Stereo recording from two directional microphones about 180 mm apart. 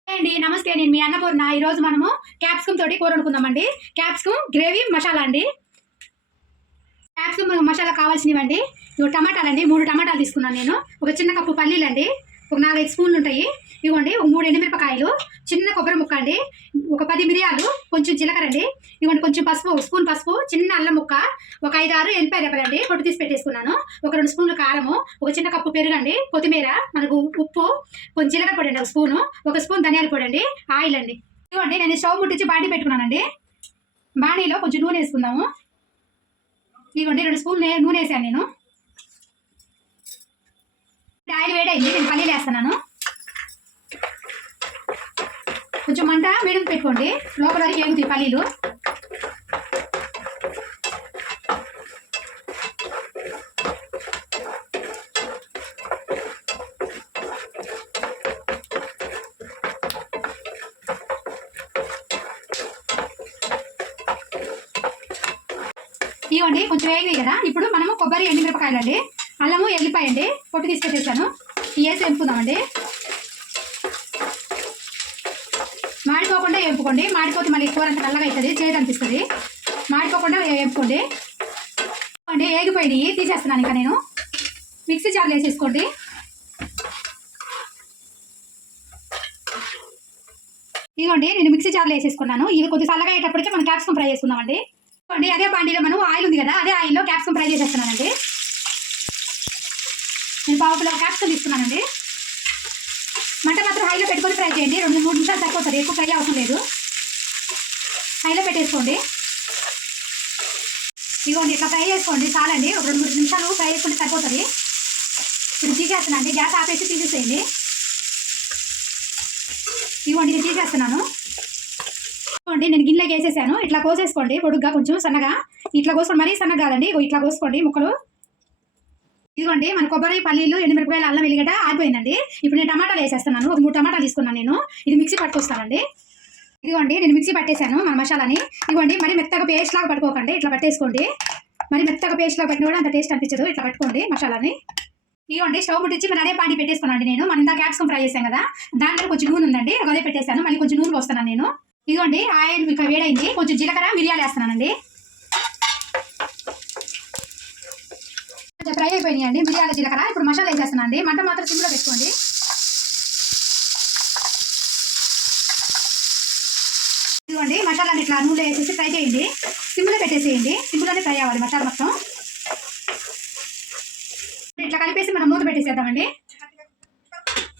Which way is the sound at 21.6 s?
40° right (ahead or behind).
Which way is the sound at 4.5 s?
35° right (ahead or behind).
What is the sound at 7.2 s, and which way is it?
A woman's voice, 40° right (ahead or behind).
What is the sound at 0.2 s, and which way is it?
A woman's voice, 40° right (ahead or behind).